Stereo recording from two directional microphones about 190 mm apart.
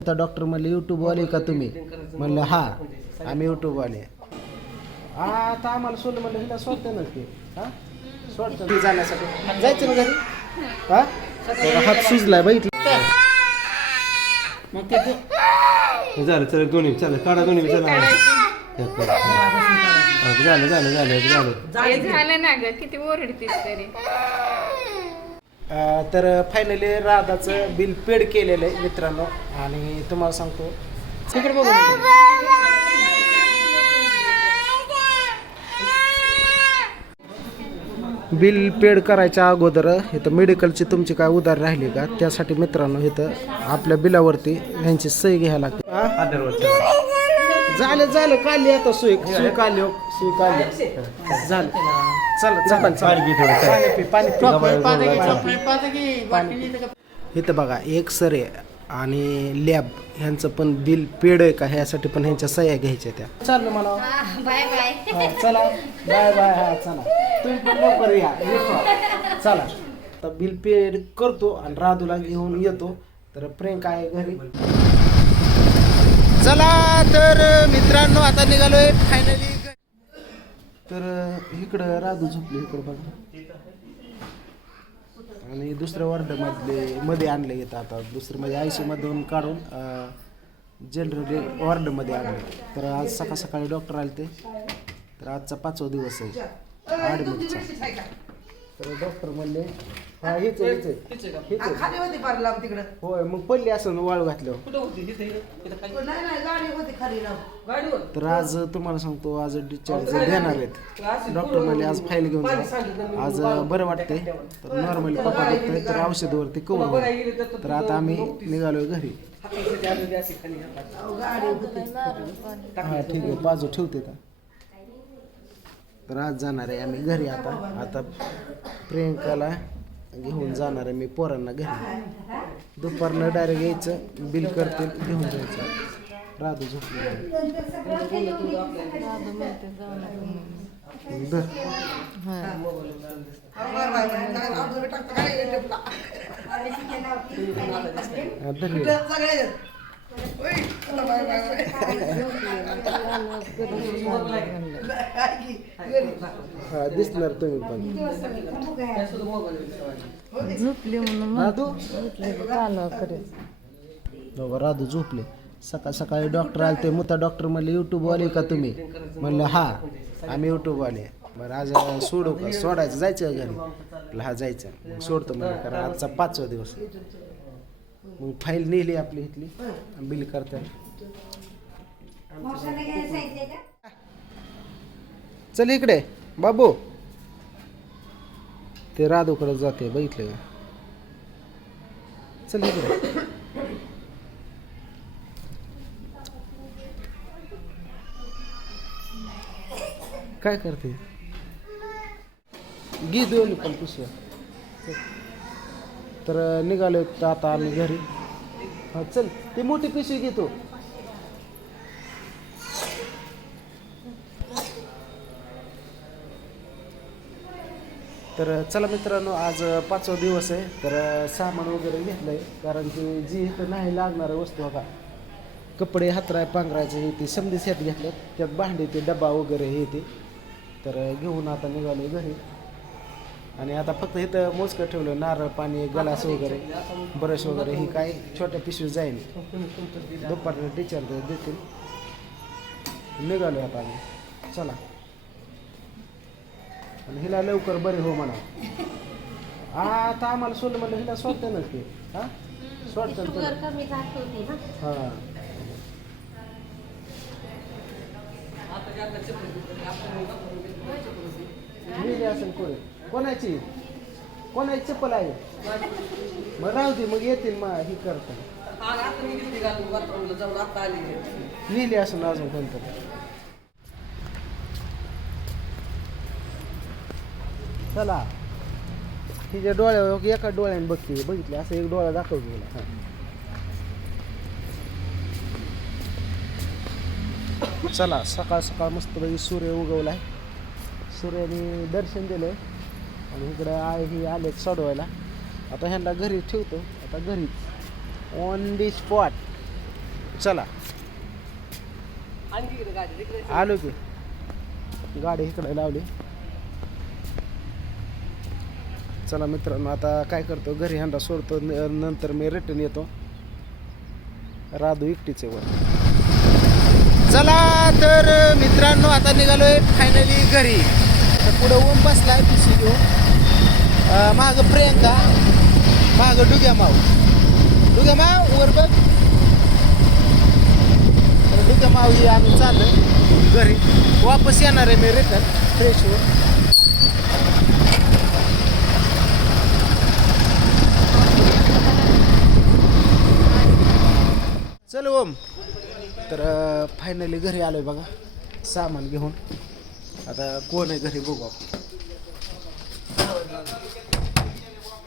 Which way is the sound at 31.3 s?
15° right (ahead or behind).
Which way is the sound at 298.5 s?
15° left (ahead or behind).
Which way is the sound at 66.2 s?
30° left (ahead or behind).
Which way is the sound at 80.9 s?
5° left (ahead or behind).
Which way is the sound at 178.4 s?
Centre (ahead or behind).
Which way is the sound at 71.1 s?
5° left (ahead or behind).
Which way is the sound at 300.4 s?
Centre (ahead or behind).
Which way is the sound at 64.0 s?
50° right (ahead or behind).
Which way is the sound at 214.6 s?
Centre (ahead or behind).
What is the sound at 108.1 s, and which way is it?
A man's voice, 5° left (ahead or behind).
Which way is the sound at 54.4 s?
15° left (ahead or behind).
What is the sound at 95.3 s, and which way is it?
A man's voice, centre (ahead or behind).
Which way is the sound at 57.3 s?
Centre (ahead or behind).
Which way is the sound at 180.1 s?
10° left (ahead or behind).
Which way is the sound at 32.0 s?
5° right (ahead or behind).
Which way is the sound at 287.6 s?
5° left (ahead or behind).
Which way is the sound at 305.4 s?
25° left (ahead or behind).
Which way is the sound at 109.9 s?
10° right (ahead or behind).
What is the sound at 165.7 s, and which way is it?
Speech, 35° left (ahead or behind).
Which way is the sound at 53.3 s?
10° right (ahead or behind).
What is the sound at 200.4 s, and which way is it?
Speech, 10° left (ahead or behind).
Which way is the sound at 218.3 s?
Centre (ahead or behind).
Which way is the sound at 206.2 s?
25° left (ahead or behind).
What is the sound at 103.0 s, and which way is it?
Speech, 5° left (ahead or behind).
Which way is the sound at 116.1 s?
Centre (ahead or behind).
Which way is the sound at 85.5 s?
Centre (ahead or behind).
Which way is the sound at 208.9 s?
20° left (ahead or behind).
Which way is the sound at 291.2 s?
20° left (ahead or behind).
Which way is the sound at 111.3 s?
5° left (ahead or behind).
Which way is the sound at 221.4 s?
25° left (ahead or behind).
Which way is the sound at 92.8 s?
Centre (ahead or behind).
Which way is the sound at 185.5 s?
Centre (ahead or behind).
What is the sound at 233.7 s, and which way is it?
Speech, centre (ahead or behind).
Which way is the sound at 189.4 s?
10° left (ahead or behind).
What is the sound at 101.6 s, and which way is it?
A woman's voice, 5° right (ahead or behind).